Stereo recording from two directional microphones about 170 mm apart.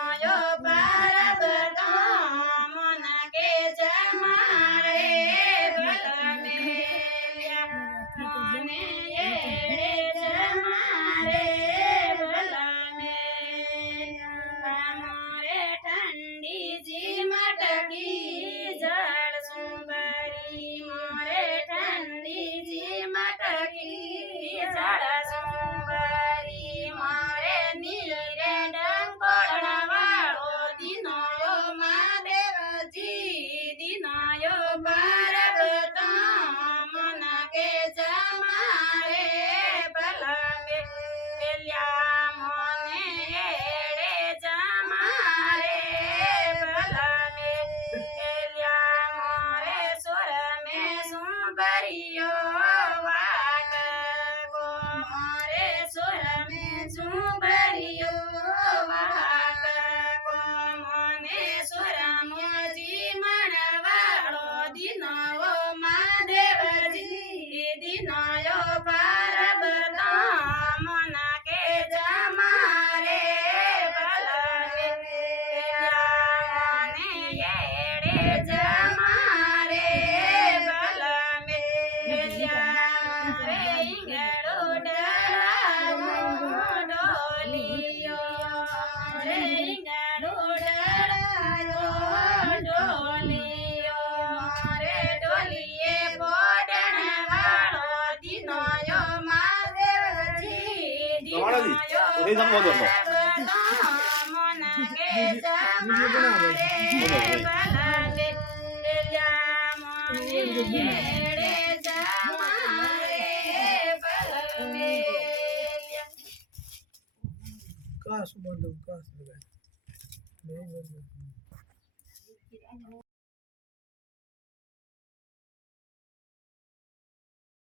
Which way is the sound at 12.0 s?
25° left (ahead or behind).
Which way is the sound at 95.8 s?
Centre (ahead or behind).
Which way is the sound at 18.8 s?
15° left (ahead or behind).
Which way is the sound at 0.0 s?
20° left (ahead or behind).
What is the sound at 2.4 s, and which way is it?
Child singing, 30° left (ahead or behind).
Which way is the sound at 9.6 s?
35° left (ahead or behind).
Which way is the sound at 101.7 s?
40° right (ahead or behind).